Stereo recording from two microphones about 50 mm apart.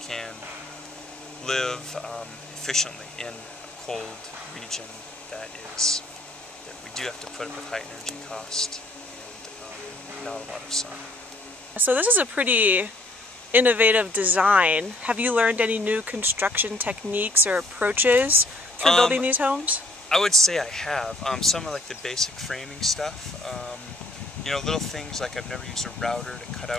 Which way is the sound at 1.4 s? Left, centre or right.
Centre.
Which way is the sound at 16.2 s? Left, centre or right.
Right.